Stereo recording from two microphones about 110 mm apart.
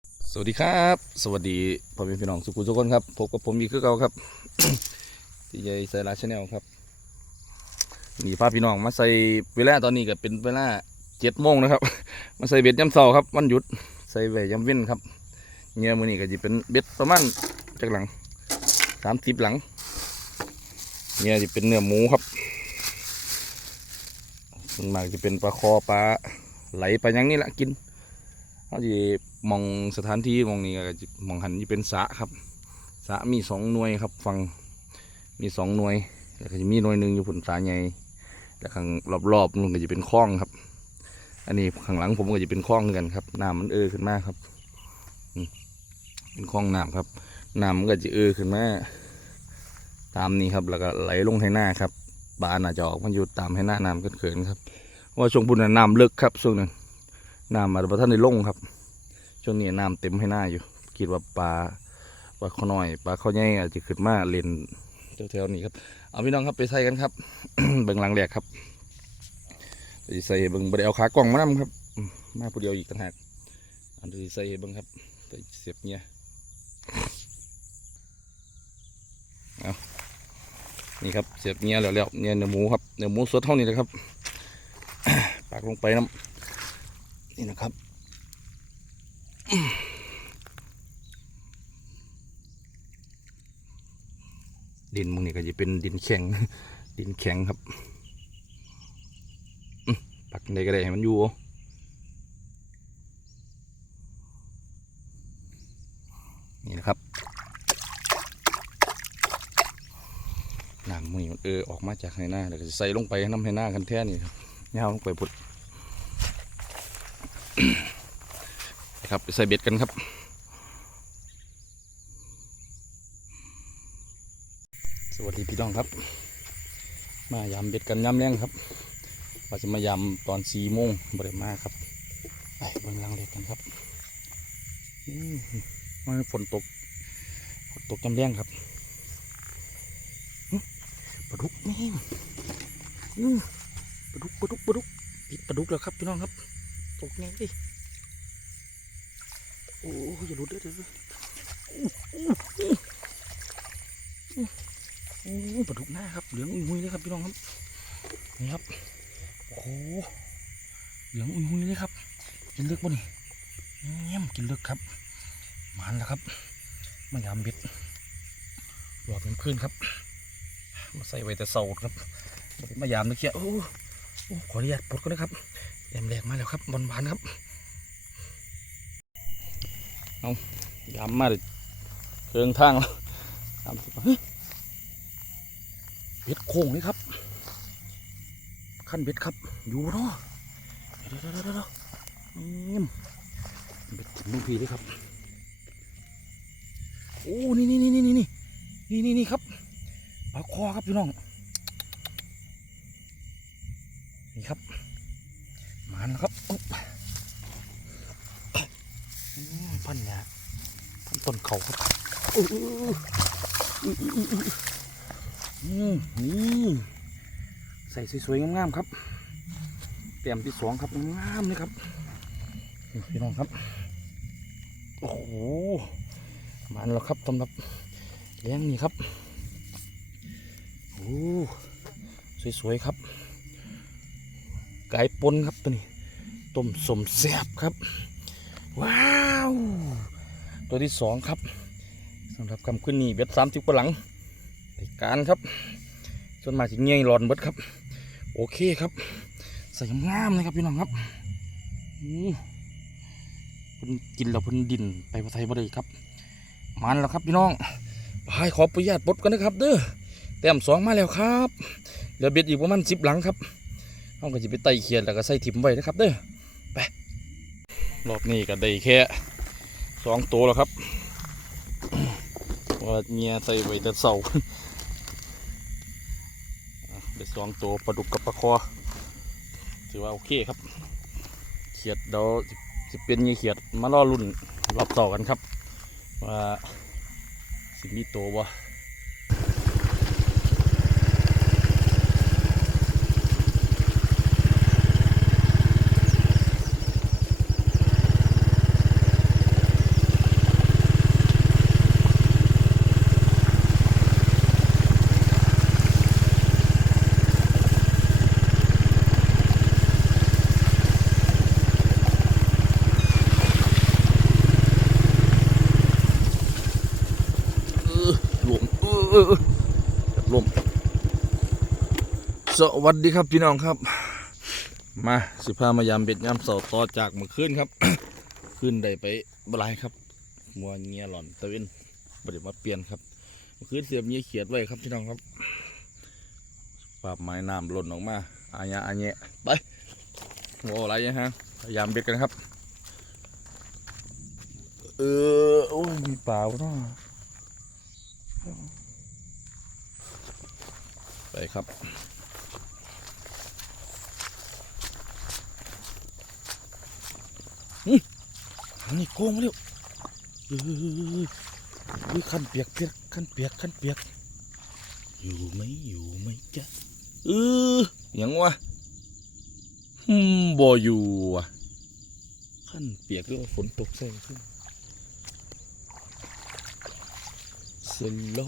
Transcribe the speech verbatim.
สวัสดีครับสวัสดีพ่อแม่พี่น้องสุขุมทุกคนครับพบกับผมอีกคือเก่าครับ ที่ใหญ่ไซรัสชาแนลครับนี่พาพี่น้องมาใส่เวลาตอนนี้ก็เป็นเวลาเจ็ดโมงนะครับมาใส่เบ็ดยำเสาครับวันหยุดใส่แหวยำเว้นครับเงี้ยมือนี้ก็จะเป็นเบ็ดประมาณจากหลังสามสิบหลังเงี้ยจะเป็นเนื้อหมูครับส่วนมากจะเป็นปลาคอปลาไหลปลายังนี่แหละกินเขาจะมองสถานที่มองนี้ก็จะมองหันจะเป็นสระครับสระมีสองหน่วยครับฟังมีสองหน่วยแล้วก็จะมีหน่วยหนึ่งอยู่ผลสาใหญ่แต่ข้างรอบๆนู่นก็จะเป็นคลองครับอันนี้ข้างหลังผมก็จะเป็นคลองกันครับน้ำมันเออขึ้นมาครับเป็นคลองน้ำครับน้ำมันก็จะเออขึ้นมาตามนี้ครับแล้วก็ไหลลงให้หน้าครับปลาหน้าจะออกมันอยู่ตามให้หน้าน้ำเขินๆครับว่าช่วงปุ่นน้ำลึกครับช่วงนั้นน้ำมาประท่านในลงครับช่วงนี้น้ำเต็มให้หน้าอยู่คิดว่าปลาปลาข้อน้อยปลาข้อใหญ่อาจจะขึ้นมาเล่นแถวๆนี้ครับเอาพี่น้องครับไปใส่กันครับ เบิ่งหลังแหลกครับไปใส่เบิ่งบริเอาขากล่องมาทำครับมาผู้เดียวอีกต่างหากอันนี้ใส่เบิ่งครับไปเสียบเนี่ยเอานี่ครับเสียบเนี่ยแล้วแล้วเนี่ยเนื้อหมูครับเนื้อหมูสดเท่านี้เลยครับ ปากลงไปน้ำนี่นะครับดินมึงนี่ก็จะเป็นดินแข็งดินแข็งครับปักในกระไดให้มันอยู่นี่นะครับน้ำมึงนี่มันเออออกมาจากในหน้าแล้วก็จะใส่ลงไปน้ำในหน้ากันแท้นี่ครับยาวลงไปพุดครับไปใส่เบ็ดกันครับสวัสดีพี่น้องครับมายำเบ็ดกันยำแรงครับว่าจะมายำตอนสี่โมงบริมาครับไปเบิ่งหลังเบ็ดกันครับฝนตกฝนตกยำแรงครับปลาดุกแม่ปลาดุกปลาดุกปลาดุกปิดปลาดุกแล้วครับพี่น้องครับตกแรงดิโอ้ยอย่าหลุดเด้อเด้อโอ้ปลาดุกหน้าครับเหลืองอุ้ยๆเลยครับพี่น้องครับนี่ครับโอ้เหลืองอุ้ยๆเลยครับกินเลือกบ่นี่เงี้ยมกินเลือกครับมันแล้วครับมายำเบ็ดหลอดเป็นขึ้นครับมาใส่ไว้แต่เสาครับมายำตะเกียบโอ้ขออนุญาตปลดก่อนนะครับแหลมแหลกมาแล้วครับบอลบานครับเอายำมาเลยเครื่องทางแล้วยำเบ็ดโค้งเลยครับขั้นเบ็ดครับอยู่เนาะเดี๋ยวเดี๋ยวเดี๋ยวเดี๋ยวเบ็ดถึงลูกพีเลยครับโอ้นี่นี่นี่นี่นี่นี่นี่นี่ครับปลาคอครับพี่น้อง นี่ครับมาแล้วครับพันยาพันต้นเขาครับนี่ใส่สวยๆงามๆครับเตรียมที่สองครับงามเลยครับพี่น้องครับโอ้โหมาแล้วครับสำหรับเลี้ยงนี่ครับโอ้สวยๆครับไก่ปนครับตัวนี้ต้มสมแซ่บครับว้าวตัวที่สองครับสำหรับคำขึ้นนี่เบ็ดสามสิบกว่าหลังในการครับส่วนมากจะเงี้ยหลอนเบ็ดครับโอเคครับใส่งามเลยครับพี่น้องครับเพิ่นกินแล้วเพิ่นดินไปประเทศบ่ได้ครับมันแล้วครับพี่น้องพายขอประหยัดปลดกันนะครับเด้อแต้มสองมาแล้วครับเหลือเบ็ดอีกประมาณสิบหลังครับเอาก็จะไปไต่เขียนแล้วก็ใส่ถิ่มไว้นะครับเด้อไปรอบนี้ก็ได้แค่สองตัวแล้วครับว่าเงียใส่ไว้แต่เสาได้สองตัวปลาดุกกับปลาคอถือว่าโอเคครับเขียดเดี๋ยวจะเป็นเงี้ยเขียดมาล่อรุ่นรอบต่อกันครับว่าสิ่งนี้โตวะลมสวัสดีครับพี่น้องครับมาสิพามายามเบ็ดยามเสาต่อจากเมื่อคืนครับ ขึ้นได้ไปบลายครับมัวเงียหล่อนตะเวนบริมาเปลี่ยนครับเมื่อคืนเสียบเงียเขียดไว้ครับพี่น้องครับปราบไม้น้ำหล่นออกมาอาญะอาญะไปโอ้อะไรฮะพยายามเบ็ดกันครับเออโอ้ยมีเปล่าเนาะไปครับนี่นี่โกงมาเร็วเออขันเปียกเปียกขันเปียกขันเปียกอยู่ไหมอยู่ไหมจ๊ะเออยังวะอืมบ่อยู่อ่ะขันเปียกหรือว่าฝนตกใส่ขึ้นเสร็จแล้ว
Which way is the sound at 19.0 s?
35° left (ahead or behind).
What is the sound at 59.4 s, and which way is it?
Speech, 40° left (ahead or behind).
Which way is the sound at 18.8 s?
5° right (ahead or behind).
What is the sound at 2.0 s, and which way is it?
Speech, 35° left (ahead or behind).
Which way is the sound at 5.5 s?
60° left (ahead or behind).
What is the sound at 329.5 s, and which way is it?
Speech, 65° left (ahead or behind).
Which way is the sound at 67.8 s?
15° left (ahead or behind).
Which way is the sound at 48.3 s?
35° left (ahead or behind).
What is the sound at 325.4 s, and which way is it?
Speech, 60° left (ahead or behind).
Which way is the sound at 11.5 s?
15° left (ahead or behind).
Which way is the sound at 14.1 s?
25° left (ahead or behind).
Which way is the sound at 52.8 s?
40° left (ahead or behind).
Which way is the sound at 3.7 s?
35° left (ahead or behind).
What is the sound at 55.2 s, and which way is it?
Speech, 10° left (ahead or behind).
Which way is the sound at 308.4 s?
20° right (ahead or behind).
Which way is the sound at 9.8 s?
50° left (ahead or behind).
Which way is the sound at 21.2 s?
5° left (ahead or behind).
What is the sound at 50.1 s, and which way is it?
Speech, 20° left (ahead or behind).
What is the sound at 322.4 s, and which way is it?
Speech, 30° right (ahead or behind).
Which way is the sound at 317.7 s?
40° right (ahead or behind).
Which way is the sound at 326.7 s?
90° left.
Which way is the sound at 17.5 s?
10° left (ahead or behind).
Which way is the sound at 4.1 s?
45° left (ahead or behind).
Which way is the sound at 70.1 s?
20° right (ahead or behind).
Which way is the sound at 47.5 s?
10° left (ahead or behind).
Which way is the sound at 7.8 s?
20° left (ahead or behind).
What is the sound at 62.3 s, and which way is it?
Speech, 40° left (ahead or behind).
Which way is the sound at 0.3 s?
5° right (ahead or behind).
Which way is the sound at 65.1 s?
65° left (ahead or behind).